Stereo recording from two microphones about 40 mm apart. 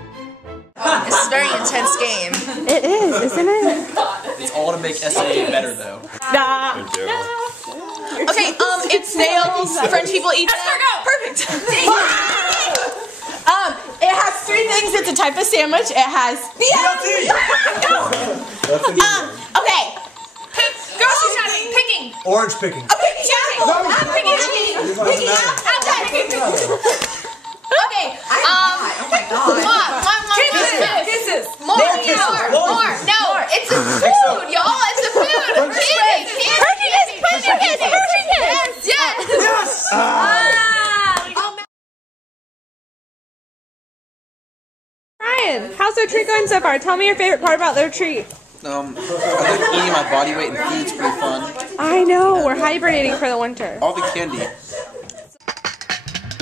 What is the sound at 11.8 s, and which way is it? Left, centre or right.
A child's voice, right.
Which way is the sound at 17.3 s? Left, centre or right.
Centre.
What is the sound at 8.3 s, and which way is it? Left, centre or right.
A woman's voice, centre.